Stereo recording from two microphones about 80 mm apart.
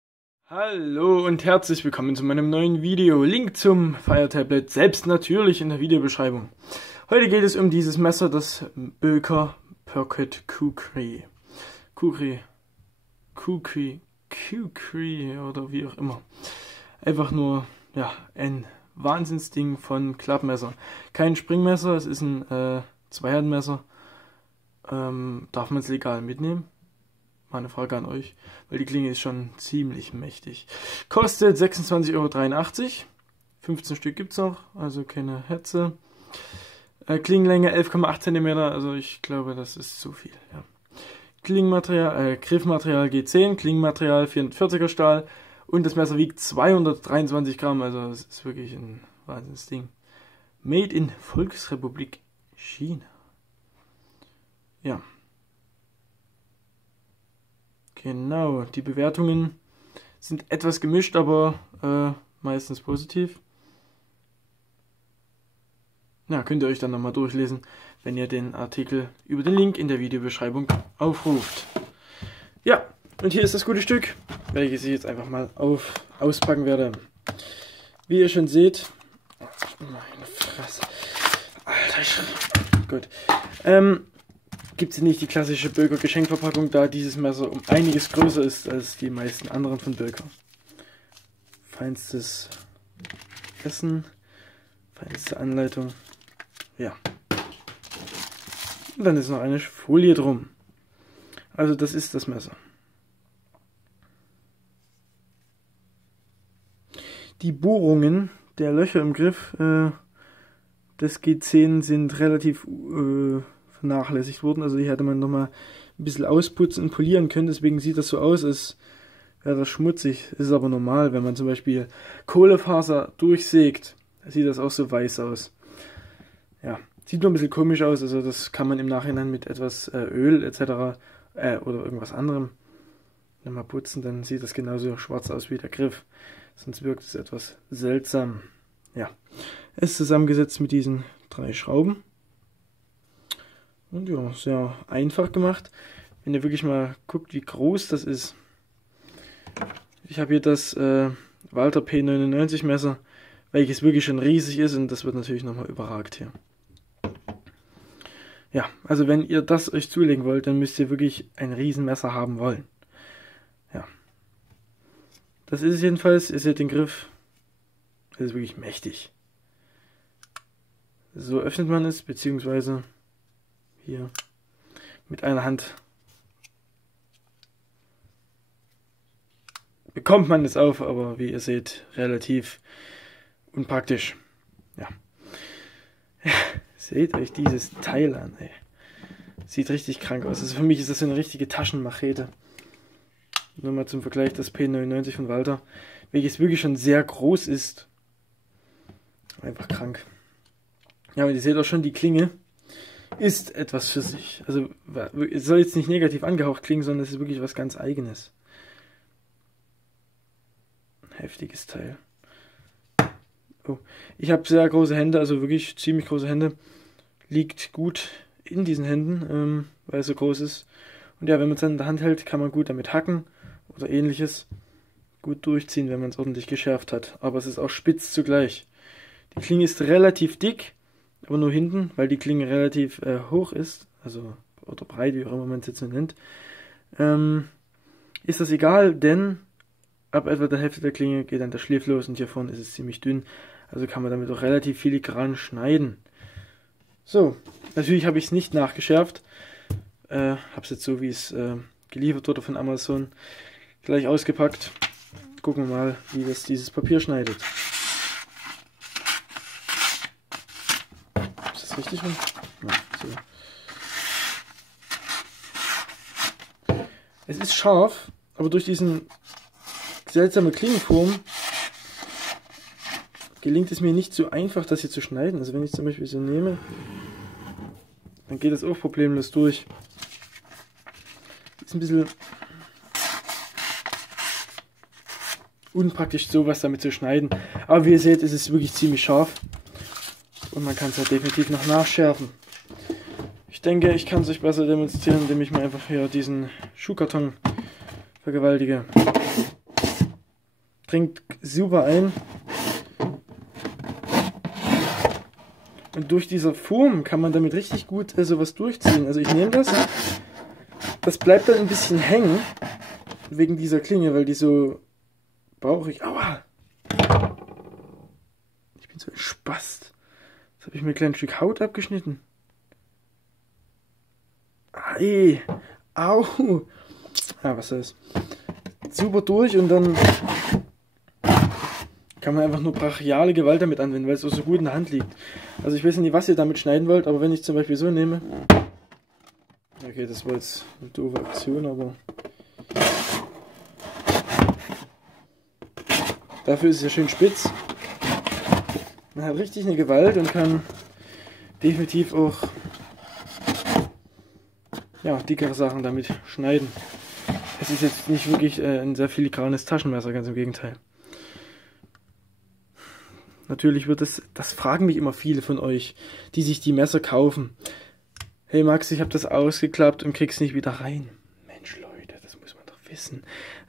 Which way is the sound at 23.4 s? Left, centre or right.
Right.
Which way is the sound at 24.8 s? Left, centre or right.
Right.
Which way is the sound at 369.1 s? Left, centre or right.
Centre.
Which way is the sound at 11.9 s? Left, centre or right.
Right.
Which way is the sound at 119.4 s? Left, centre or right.
Right.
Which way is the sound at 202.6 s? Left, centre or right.
Right.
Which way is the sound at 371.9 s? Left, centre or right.
Right.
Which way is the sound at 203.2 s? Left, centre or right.
Right.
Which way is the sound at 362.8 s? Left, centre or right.
Centre.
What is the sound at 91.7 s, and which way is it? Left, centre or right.
Speech, right.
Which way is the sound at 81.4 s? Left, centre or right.
Right.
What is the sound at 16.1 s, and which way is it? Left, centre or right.
Speech, right.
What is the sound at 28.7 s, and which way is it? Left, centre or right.
Speech, right.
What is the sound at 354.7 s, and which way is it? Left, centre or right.
Speech, right.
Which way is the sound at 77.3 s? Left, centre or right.
Right.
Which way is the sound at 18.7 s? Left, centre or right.
Right.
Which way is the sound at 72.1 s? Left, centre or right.
Centre.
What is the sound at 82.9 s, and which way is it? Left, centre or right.
Speech, right.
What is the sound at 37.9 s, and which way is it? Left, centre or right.
Speech, right.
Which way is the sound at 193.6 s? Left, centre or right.
Right.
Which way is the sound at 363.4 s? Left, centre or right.
Right.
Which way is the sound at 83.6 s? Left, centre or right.
Right.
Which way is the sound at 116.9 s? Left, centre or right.
Right.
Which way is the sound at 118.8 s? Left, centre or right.
Right.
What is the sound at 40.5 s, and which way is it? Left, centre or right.
Speech, right.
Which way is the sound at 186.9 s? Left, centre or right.
Centre.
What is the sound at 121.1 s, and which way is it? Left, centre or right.
Speech, right.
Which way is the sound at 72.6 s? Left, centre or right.
Right.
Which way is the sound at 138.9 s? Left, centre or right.
Right.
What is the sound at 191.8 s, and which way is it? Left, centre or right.
Speech, right.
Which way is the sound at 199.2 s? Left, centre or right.
Right.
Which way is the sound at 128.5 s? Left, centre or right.
Right.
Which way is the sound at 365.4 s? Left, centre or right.
Right.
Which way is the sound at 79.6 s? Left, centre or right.
Right.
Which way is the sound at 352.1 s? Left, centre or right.
Right.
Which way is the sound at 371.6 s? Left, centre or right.
Centre.